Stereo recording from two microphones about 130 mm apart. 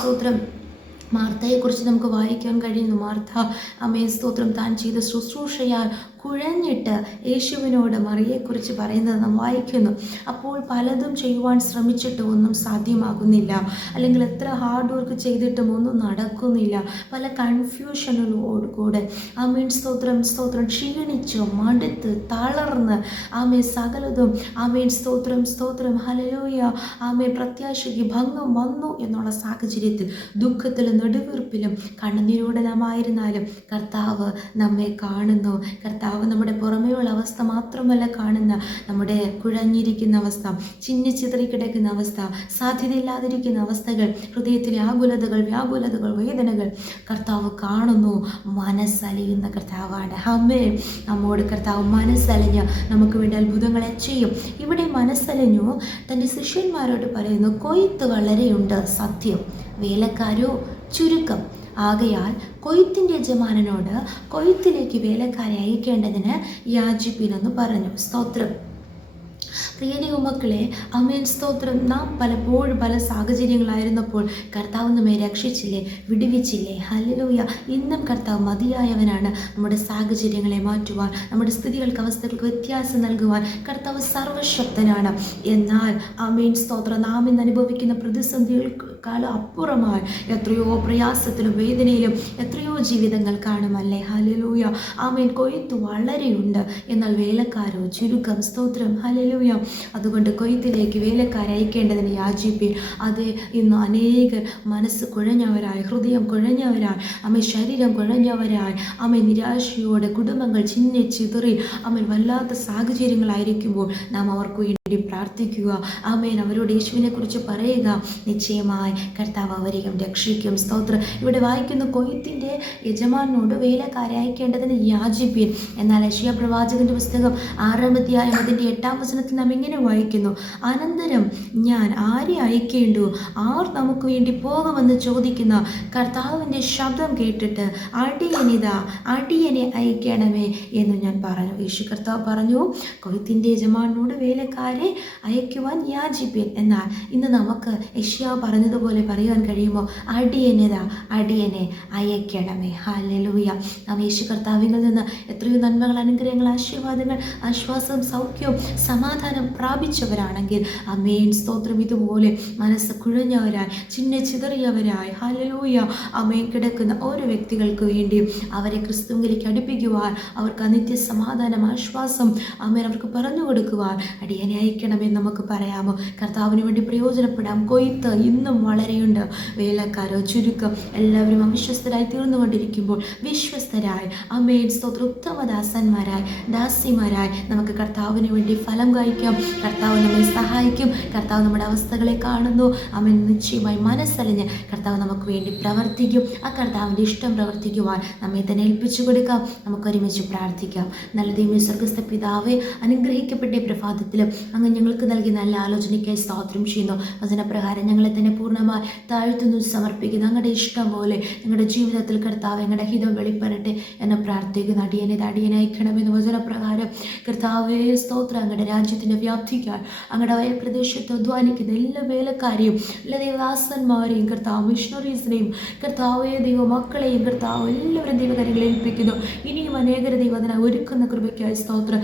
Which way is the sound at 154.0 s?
10° right (ahead or behind).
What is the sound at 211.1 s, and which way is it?
A woman's voice, 10° right (ahead or behind).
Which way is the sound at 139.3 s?
10° right (ahead or behind).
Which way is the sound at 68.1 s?
10° right (ahead or behind).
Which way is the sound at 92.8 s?
10° right (ahead or behind).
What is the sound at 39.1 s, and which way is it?
A woman's voice, 10° right (ahead or behind).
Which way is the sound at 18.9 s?
10° right (ahead or behind).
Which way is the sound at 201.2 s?
10° right (ahead or behind).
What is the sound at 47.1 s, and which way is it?
A woman's voice, 10° right (ahead or behind).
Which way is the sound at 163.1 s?
10° right (ahead or behind).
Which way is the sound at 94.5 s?
10° right (ahead or behind).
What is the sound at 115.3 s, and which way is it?
A woman's voice, 10° right (ahead or behind).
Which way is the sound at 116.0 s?
10° right (ahead or behind).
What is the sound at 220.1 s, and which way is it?
A woman's voice, 10° right (ahead or behind).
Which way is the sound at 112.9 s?
10° right (ahead or behind).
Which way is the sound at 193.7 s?
10° right (ahead or behind).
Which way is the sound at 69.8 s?
10° right (ahead or behind).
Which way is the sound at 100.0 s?
10° right (ahead or behind).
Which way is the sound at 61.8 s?
10° right (ahead or behind).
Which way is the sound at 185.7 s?
10° right (ahead or behind).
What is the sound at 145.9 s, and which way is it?
A woman's voice, 10° right (ahead or behind).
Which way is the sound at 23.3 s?
10° right (ahead or behind).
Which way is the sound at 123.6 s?
10° right (ahead or behind).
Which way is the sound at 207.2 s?
10° right (ahead or behind).